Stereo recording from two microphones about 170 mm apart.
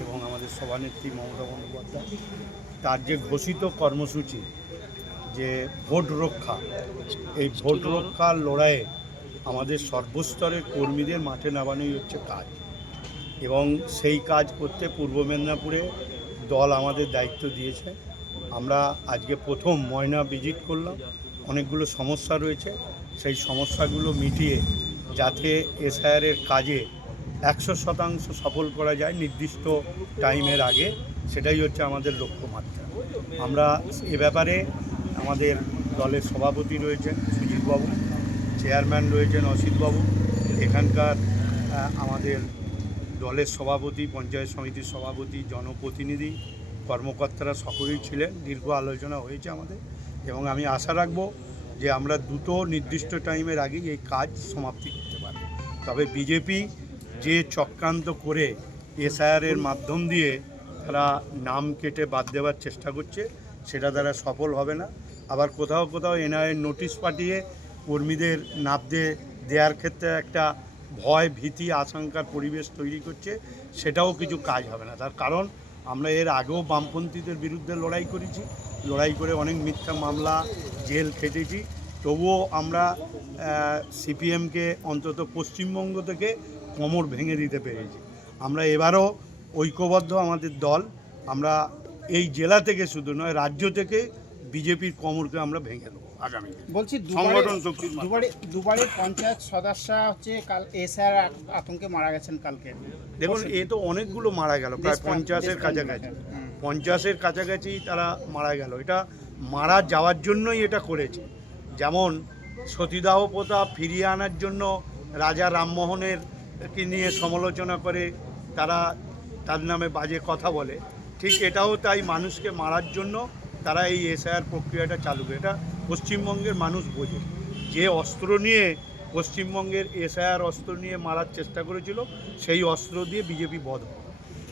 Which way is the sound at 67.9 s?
15° right (ahead or behind).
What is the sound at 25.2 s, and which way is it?
Speech, 20° right (ahead or behind).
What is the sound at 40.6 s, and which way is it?
Speech, 10° right (ahead or behind).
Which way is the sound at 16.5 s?
25° right (ahead or behind).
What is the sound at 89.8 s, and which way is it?
A man's voice, 20° right (ahead or behind).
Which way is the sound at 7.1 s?
50° right (ahead or behind).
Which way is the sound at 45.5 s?
10° right (ahead or behind).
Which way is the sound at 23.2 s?
20° right (ahead or behind).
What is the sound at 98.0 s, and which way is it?
Speech, 65° left (ahead or behind).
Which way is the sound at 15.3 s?
50° right (ahead or behind).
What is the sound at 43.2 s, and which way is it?
Speech, 15° right (ahead or behind).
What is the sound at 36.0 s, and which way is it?
Speech, 10° right (ahead or behind).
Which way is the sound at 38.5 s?
15° right (ahead or behind).